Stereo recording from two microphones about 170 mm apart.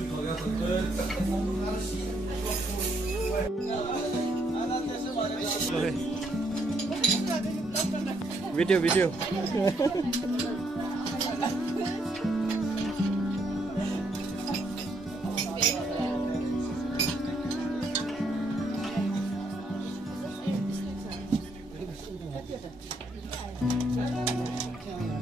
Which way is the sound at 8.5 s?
5° left (ahead or behind).